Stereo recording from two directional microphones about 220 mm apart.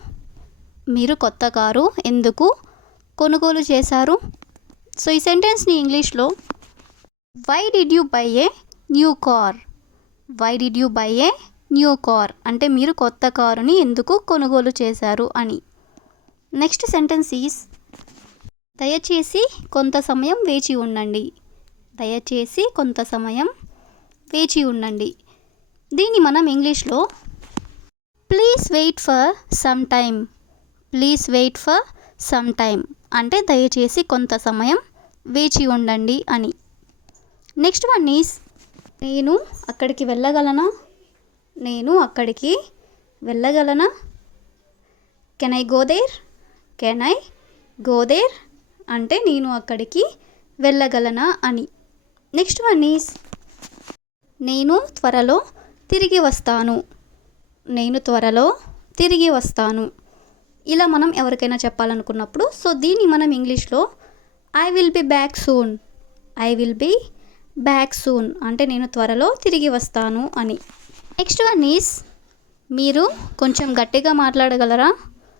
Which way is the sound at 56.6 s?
35° left (ahead or behind).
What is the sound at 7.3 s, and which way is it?
A woman's voice, 35° left (ahead or behind).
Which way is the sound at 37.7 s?
40° left (ahead or behind).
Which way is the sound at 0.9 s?
35° left (ahead or behind).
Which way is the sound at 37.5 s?
45° left (ahead or behind).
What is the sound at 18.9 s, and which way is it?
A woman's voice, 35° left (ahead or behind).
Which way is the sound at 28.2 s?
45° left (ahead or behind).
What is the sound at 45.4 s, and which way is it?
A woman's voice, 35° left (ahead or behind).